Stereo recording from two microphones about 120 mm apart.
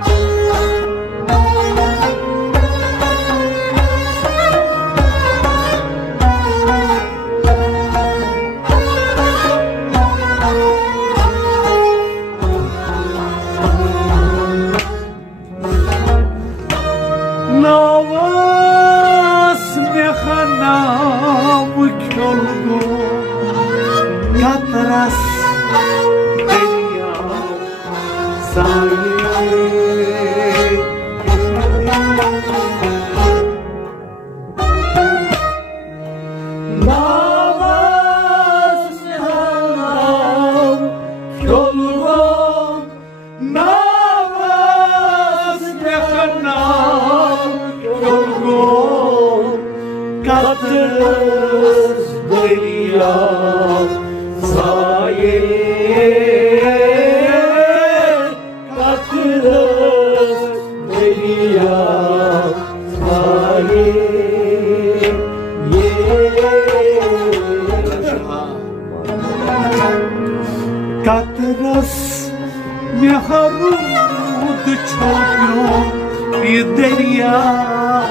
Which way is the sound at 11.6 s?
40° right (ahead or behind).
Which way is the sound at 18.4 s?
Centre (ahead or behind).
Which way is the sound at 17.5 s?
5° left (ahead or behind).